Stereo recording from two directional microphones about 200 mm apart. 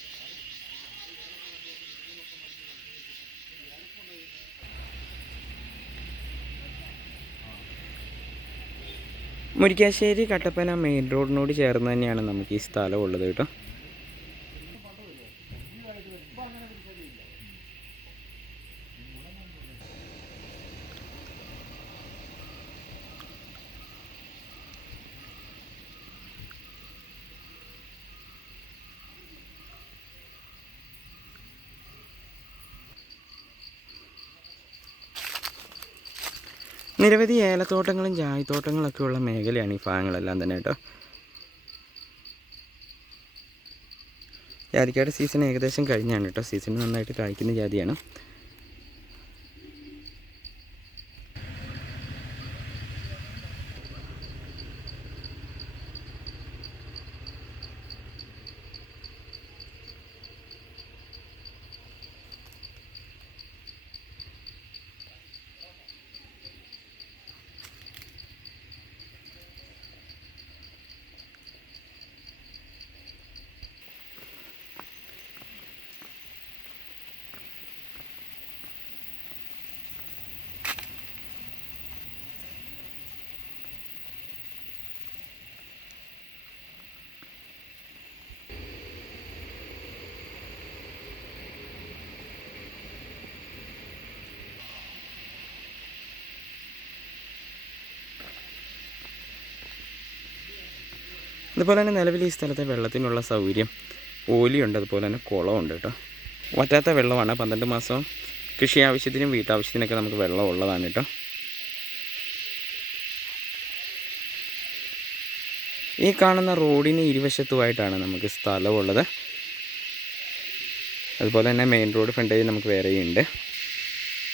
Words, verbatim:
Murickassery Kattappana main റോഡിനോട് ചേർന്ന് തന്നെയാണ് നമുക്ക് ഈ സ്ഥലം ഉള്ളത് കേട്ടോ. നിരവധി ഏലത്തോട്ടങ്ങളും ചായത്തോട്ടങ്ങളൊക്കെ ഉള്ള മേഖലയാണ് ഈ ഭാഗങ്ങളെല്ലാം തന്നെ കേട്ടോ. ജാതിക്കയുടെ സീസൺ ഏകദേശം കഴിഞ്ഞാണ് കേട്ടോ. സീസൺ നന്നായിട്ട് കായ്ക്കുന്ന ജാതിയാണ്. അതുപോലെ തന്നെ നിലവിൽ ഈ സ്ഥലത്തെ വെള്ളത്തിനുള്ള സൗകര്യം ഓലിയുണ്ട്, അതുപോലെ തന്നെ കുളമുണ്ട് കേട്ടോ. വറ്റാത്ത വെള്ളമാണ്. പന്ത്രണ്ട് മാസവും കൃഷി ആവശ്യത്തിനും വീട്ടാവശ്യത്തിനൊക്കെ നമുക്ക് വെള്ളം ഉള്ളതാണ് കേട്ടോ. ഈ കാണുന്ന റോഡിന് ഇരുവശത്തുമായിട്ടാണ് നമുക്ക് സ്ഥലമുള്ളത്. അതുപോലെ തന്നെ മെയിൻ റോഡ് ഫ്രണ്ടേജ് നമുക്ക് വേറെയുണ്ട്.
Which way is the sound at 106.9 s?
Centre (ahead or behind).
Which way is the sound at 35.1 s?
Centre (ahead or behind).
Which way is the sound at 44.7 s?
5° right (ahead or behind).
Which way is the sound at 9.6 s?
5° left (ahead or behind).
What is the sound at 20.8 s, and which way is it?
Vehicle, 35° left (ahead or behind).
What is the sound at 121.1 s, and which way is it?
Speech, 5° left (ahead or behind).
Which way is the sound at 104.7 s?
15° right (ahead or behind).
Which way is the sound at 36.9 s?
Centre (ahead or behind).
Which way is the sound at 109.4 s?
15° right (ahead or behind).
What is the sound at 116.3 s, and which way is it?
Speech, centre (ahead or behind).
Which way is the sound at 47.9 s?
15° right (ahead or behind).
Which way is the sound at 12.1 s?
10° right (ahead or behind).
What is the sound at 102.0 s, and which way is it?
Speech, 15° right (ahead or behind).